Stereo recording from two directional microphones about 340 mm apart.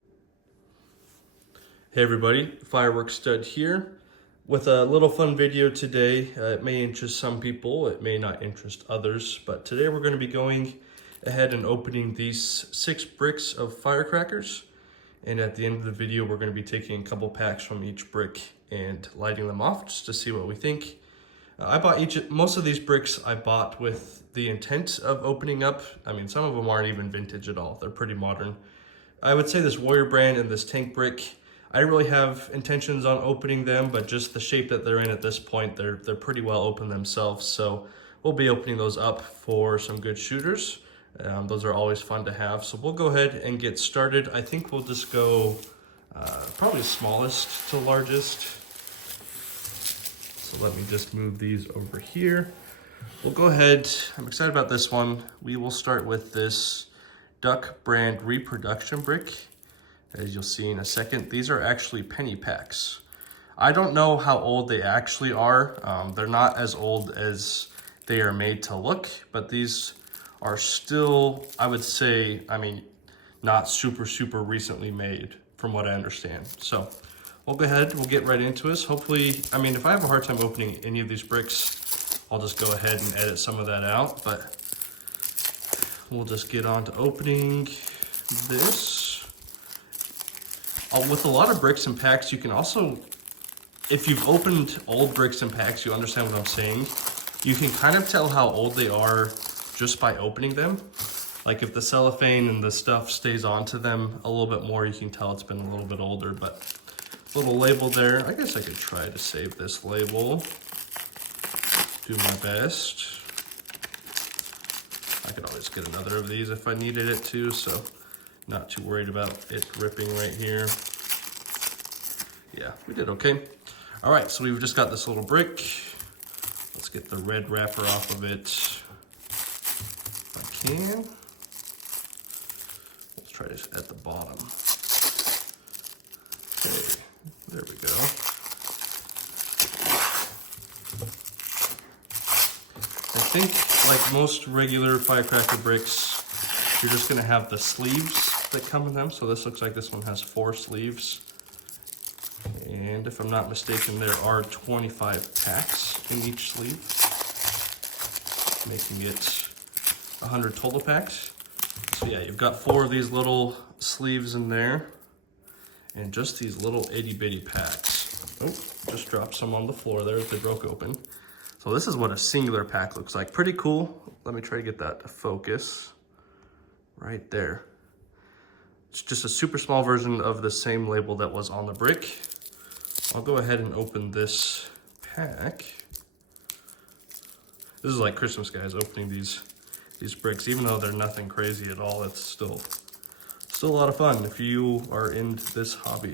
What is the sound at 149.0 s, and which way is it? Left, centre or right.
Speech, centre.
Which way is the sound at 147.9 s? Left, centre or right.
Centre.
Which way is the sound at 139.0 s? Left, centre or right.
Centre.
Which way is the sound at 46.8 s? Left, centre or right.
Centre.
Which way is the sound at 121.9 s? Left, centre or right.
Centre.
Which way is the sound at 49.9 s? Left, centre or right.
Centre.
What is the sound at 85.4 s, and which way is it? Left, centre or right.
Crumpling, centre.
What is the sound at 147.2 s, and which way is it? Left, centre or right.
Speech, centre.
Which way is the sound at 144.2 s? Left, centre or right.
Centre.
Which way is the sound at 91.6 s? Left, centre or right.
Centre.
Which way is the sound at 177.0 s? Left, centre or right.
Centre.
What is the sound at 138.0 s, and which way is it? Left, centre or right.
Crumpling, centre.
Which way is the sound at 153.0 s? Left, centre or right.
Centre.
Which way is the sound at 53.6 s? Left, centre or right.
Centre.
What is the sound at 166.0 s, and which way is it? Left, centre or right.
Speech, centre.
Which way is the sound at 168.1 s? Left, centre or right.
Centre.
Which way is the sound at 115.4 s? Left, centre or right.
Centre.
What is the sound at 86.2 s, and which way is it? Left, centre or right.
Speech, centre.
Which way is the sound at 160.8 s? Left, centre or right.
Centre.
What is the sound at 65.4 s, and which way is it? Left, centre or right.
Speech, centre.